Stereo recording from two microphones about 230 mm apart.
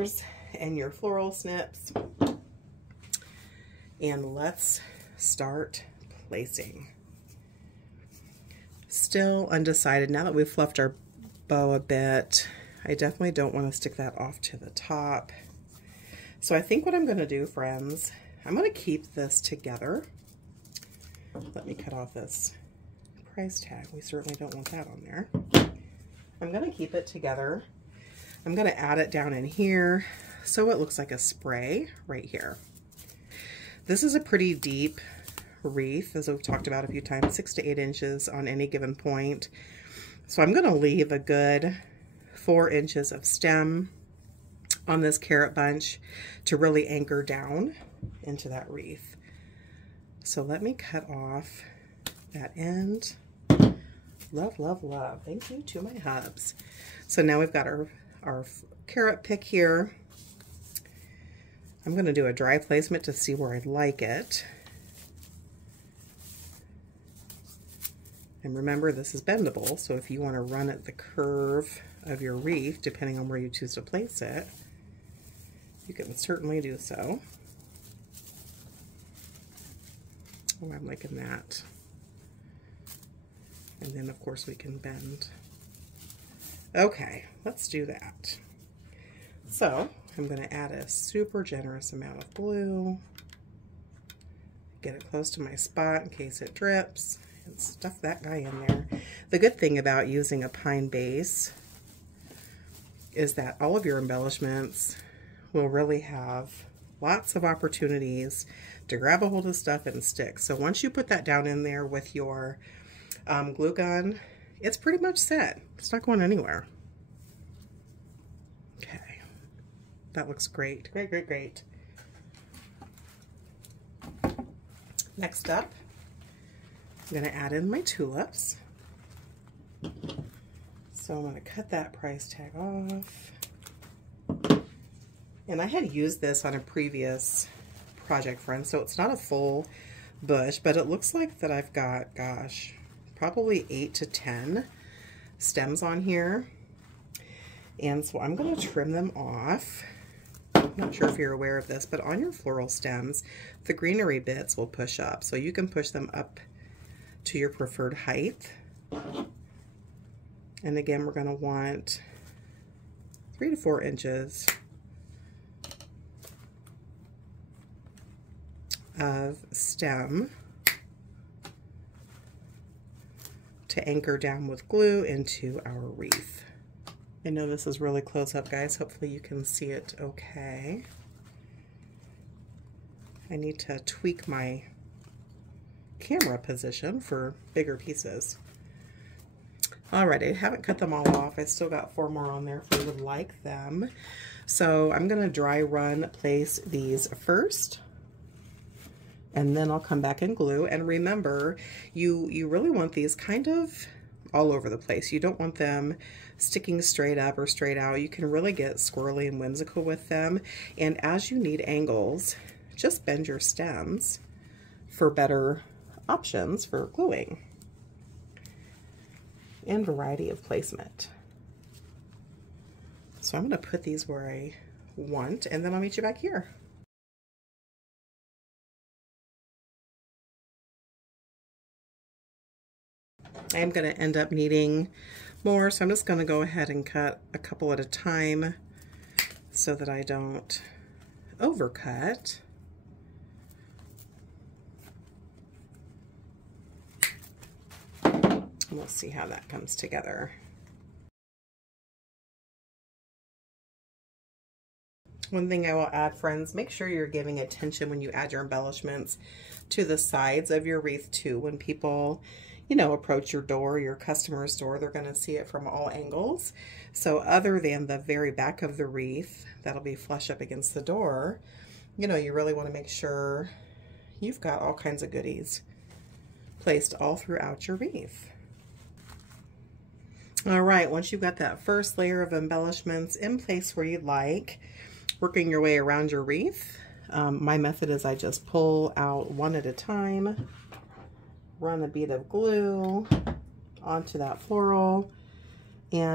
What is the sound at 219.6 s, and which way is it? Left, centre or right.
Speech, centre.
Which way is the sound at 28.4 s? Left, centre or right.
Right.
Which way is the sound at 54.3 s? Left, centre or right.
Right.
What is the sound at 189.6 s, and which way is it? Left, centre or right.
Speech, right.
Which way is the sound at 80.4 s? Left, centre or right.
Right.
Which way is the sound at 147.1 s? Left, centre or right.
Right.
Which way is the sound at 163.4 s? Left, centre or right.
Right.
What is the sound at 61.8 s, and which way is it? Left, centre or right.
Speech, right.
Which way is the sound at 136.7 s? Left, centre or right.
Right.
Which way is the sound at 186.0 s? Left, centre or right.
Right.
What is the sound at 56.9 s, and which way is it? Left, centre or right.
Speech, right.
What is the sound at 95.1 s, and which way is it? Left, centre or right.
Speech, right.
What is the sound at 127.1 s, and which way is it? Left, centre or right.
Speech, right.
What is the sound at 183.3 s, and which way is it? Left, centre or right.
Speech, right.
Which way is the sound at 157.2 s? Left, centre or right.
Right.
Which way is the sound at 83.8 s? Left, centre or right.
Right.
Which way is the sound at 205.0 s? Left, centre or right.
Right.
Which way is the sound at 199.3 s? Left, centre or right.
Centre.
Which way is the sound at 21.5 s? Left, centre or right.
Right.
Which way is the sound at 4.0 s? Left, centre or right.
Right.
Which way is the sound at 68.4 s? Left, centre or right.
Right.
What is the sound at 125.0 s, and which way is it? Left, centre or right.
Speech, right.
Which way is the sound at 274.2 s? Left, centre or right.
Right.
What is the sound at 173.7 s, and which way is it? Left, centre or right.
Speech, right.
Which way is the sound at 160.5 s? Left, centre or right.
Right.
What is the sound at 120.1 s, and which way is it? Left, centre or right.
Speech, right.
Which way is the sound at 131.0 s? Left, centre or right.
Right.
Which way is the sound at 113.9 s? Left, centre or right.
Right.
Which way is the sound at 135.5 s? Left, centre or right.
Right.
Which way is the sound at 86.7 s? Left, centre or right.
Right.